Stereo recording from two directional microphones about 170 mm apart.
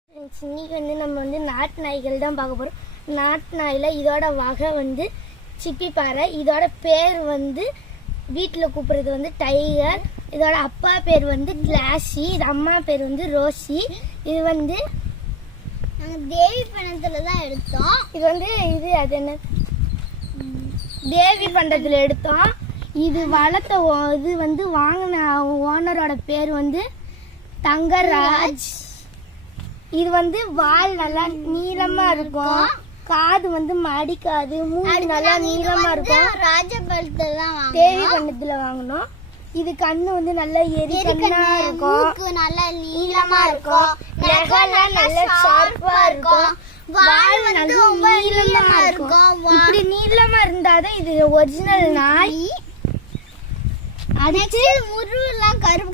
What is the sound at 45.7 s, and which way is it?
A child's voice, 40° left (ahead or behind).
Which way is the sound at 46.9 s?
75° left (ahead or behind).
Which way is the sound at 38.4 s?
20° left (ahead or behind).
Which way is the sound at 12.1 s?
25° left (ahead or behind).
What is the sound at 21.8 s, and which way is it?
Speech, 35° left (ahead or behind).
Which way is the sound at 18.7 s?
25° left (ahead or behind).